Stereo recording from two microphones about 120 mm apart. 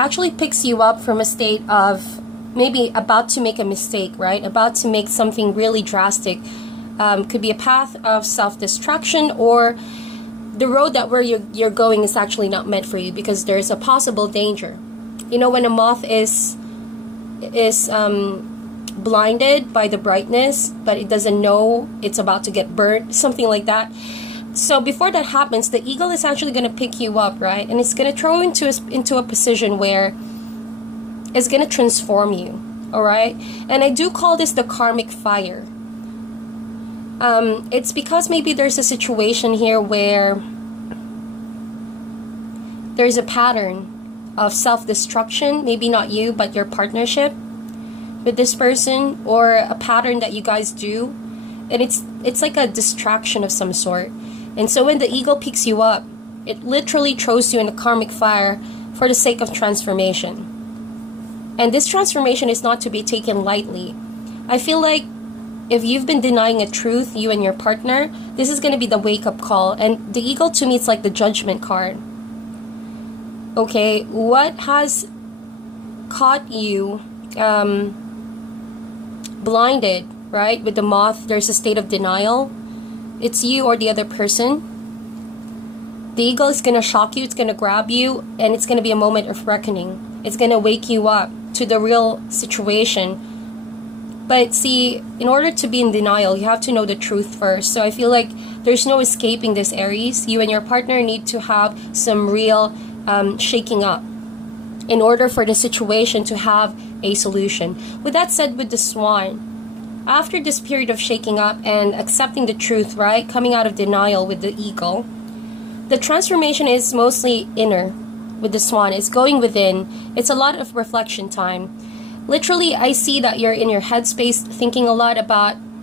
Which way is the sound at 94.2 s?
50° left (ahead or behind).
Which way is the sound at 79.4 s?
50° left (ahead or behind).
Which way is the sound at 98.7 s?
60° left (ahead or behind).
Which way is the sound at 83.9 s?
50° left (ahead or behind).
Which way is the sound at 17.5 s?
55° left (ahead or behind).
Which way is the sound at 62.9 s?
60° left (ahead or behind).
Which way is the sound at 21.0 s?
65° left (ahead or behind).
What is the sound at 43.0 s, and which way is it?
A woman's voice, 60° left (ahead or behind).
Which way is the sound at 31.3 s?
60° left (ahead or behind).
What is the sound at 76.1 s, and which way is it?
A woman's voice, 55° left (ahead or behind).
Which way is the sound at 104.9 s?
50° left (ahead or behind).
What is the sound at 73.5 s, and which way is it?
A woman's voice, 50° left (ahead or behind).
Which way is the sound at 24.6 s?
60° left (ahead or behind).